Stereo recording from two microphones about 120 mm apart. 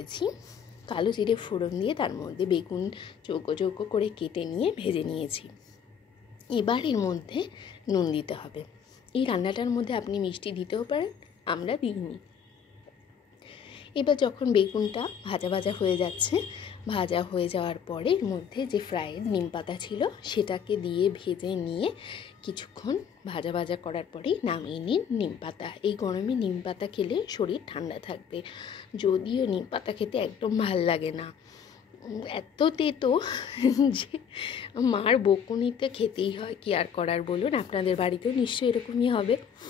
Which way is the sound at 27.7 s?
55° left (ahead or behind).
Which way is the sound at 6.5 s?
45° left (ahead or behind).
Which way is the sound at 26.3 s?
45° left (ahead or behind).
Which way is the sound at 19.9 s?
40° left (ahead or behind).